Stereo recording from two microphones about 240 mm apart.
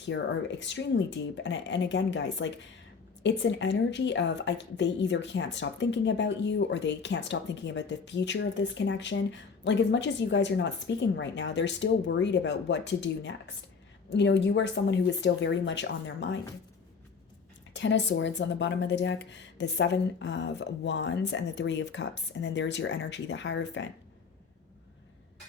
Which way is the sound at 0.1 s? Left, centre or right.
Left.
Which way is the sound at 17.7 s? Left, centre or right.
Left.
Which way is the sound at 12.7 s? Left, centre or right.
Left.